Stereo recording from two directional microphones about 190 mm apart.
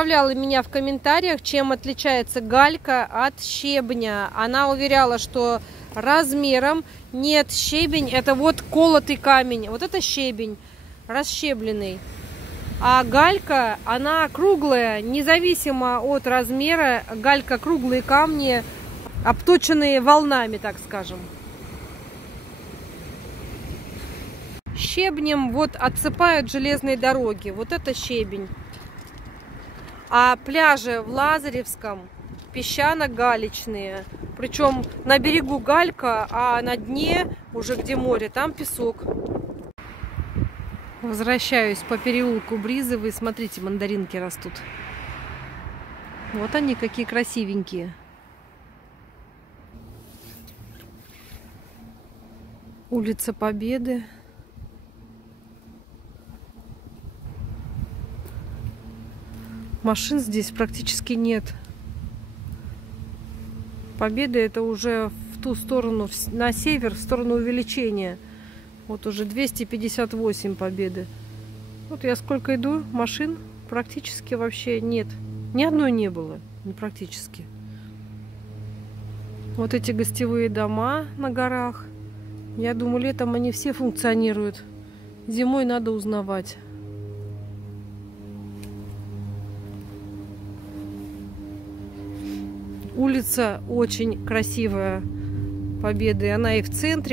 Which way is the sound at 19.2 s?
20° left (ahead or behind).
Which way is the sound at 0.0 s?
5° left (ahead or behind).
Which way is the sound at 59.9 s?
Centre (ahead or behind).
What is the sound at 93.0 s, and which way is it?
Speech, centre (ahead or behind).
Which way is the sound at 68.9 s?
10° right (ahead or behind).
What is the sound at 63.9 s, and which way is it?
Speech, 10° left (ahead or behind).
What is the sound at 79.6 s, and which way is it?
A woman's voice, 5° left (ahead or behind).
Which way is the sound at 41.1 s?
Centre (ahead or behind).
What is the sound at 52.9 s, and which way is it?
Speech, centre (ahead or behind).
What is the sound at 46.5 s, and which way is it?
Speech, 5° left (ahead or behind).